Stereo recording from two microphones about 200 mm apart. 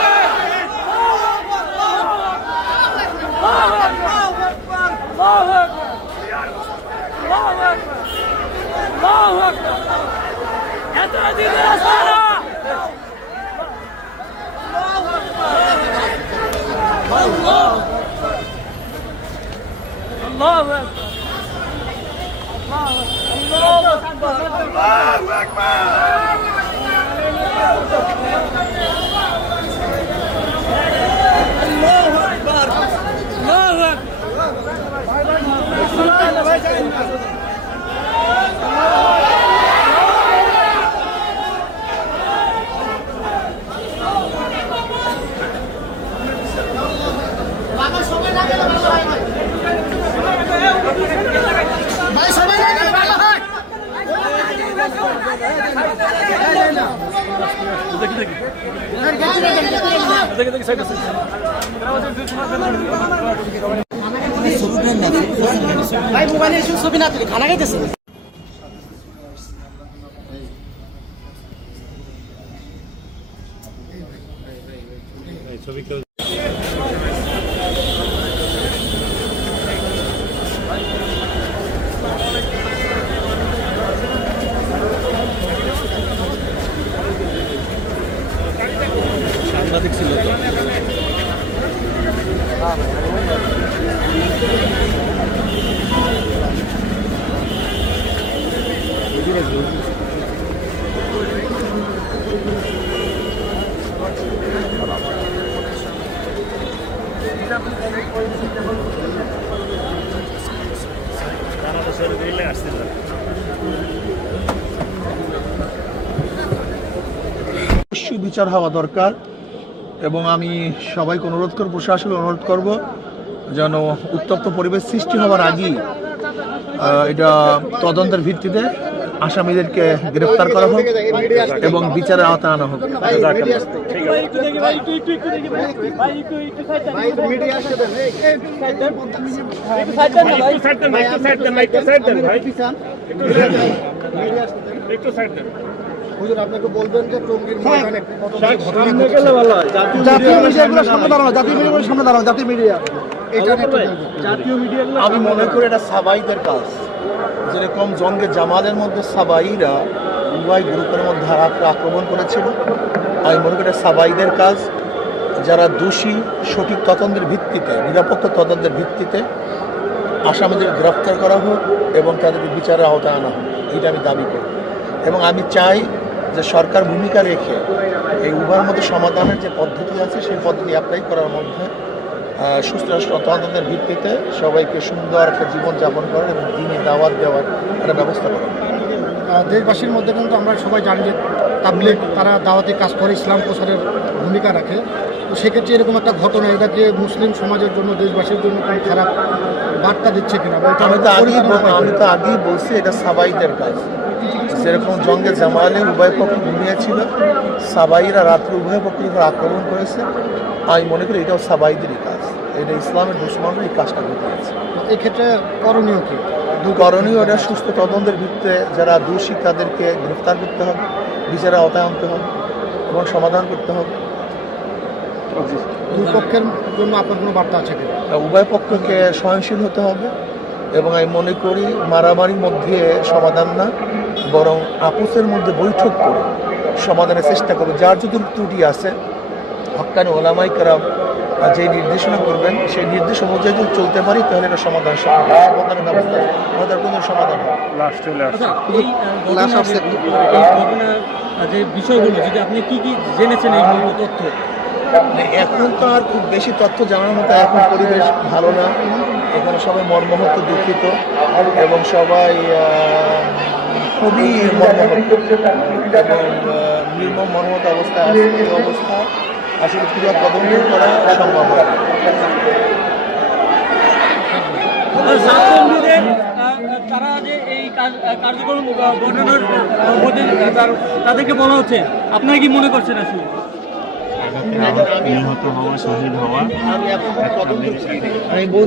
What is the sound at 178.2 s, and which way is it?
A man's voice, 20° left (ahead or behind).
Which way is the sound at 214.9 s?
65° right (ahead or behind).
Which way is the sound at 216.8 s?
15° left (ahead or behind).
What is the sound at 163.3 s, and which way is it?
A man's voice, 10° left (ahead or behind).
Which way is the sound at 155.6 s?
25° left (ahead or behind).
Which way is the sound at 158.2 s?
15° left (ahead or behind).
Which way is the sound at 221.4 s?
15° left (ahead or behind).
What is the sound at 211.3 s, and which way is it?
Speech, 15° left (ahead or behind).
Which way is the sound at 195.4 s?
70° right (ahead or behind).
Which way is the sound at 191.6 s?
70° right (ahead or behind).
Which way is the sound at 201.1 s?
15° left (ahead or behind).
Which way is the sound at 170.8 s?
25° left (ahead or behind).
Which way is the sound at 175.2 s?
15° left (ahead or behind).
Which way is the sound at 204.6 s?
15° left (ahead or behind).